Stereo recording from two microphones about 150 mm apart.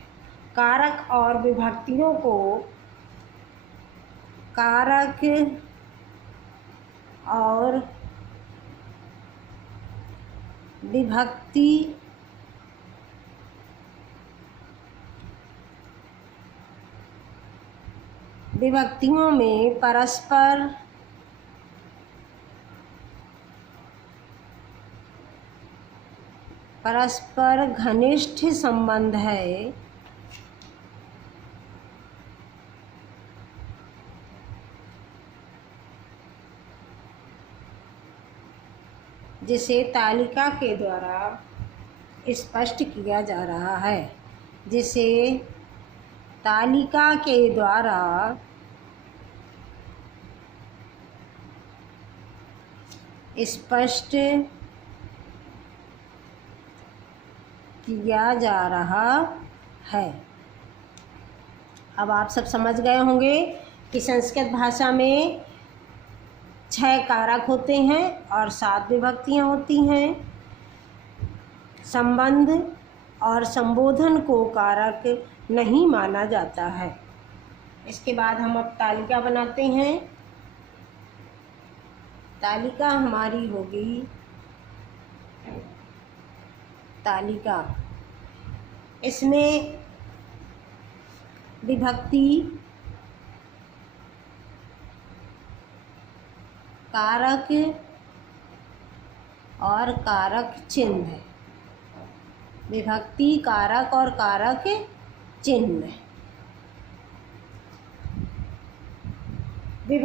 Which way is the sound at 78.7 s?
40° right (ahead or behind).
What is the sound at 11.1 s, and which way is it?
A woman's voice, 35° right (ahead or behind).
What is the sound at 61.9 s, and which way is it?
A woman's voice, 35° right (ahead or behind).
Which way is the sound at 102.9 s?
25° right (ahead or behind).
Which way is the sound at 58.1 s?
35° right (ahead or behind).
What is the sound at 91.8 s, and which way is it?
A woman's voice, 35° right (ahead or behind).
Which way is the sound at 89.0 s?
30° right (ahead or behind).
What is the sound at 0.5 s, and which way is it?
A woman's voice, 40° right (ahead or behind).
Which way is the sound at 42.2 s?
30° right (ahead or behind).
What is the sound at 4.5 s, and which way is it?
A woman's voice, 35° right (ahead or behind).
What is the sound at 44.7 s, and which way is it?
A woman's voice, 35° right (ahead or behind).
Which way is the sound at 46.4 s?
35° right (ahead or behind).